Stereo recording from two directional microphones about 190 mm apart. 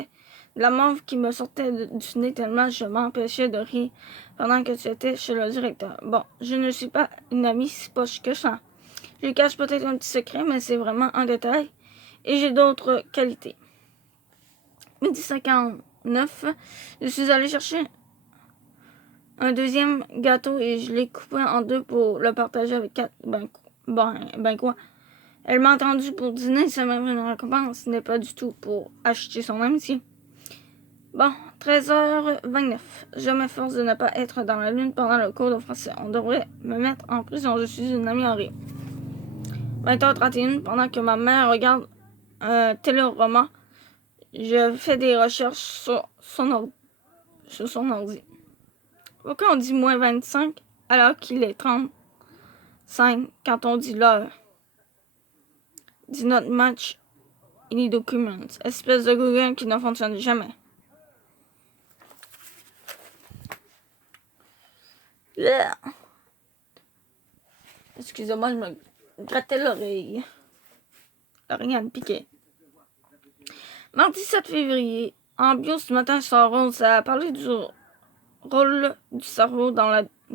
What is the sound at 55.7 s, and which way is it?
A woman's voice, 35° right (ahead or behind).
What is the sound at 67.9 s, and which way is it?
Speech, 20° right (ahead or behind).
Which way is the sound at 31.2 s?
40° right (ahead or behind).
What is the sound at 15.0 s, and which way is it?
Speech, 40° right (ahead or behind).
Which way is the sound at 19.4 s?
40° right (ahead or behind).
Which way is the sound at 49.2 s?
35° right (ahead or behind).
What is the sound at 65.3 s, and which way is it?
Speech, 15° right (ahead or behind).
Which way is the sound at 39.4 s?
30° right (ahead or behind).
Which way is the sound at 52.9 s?
35° right (ahead or behind).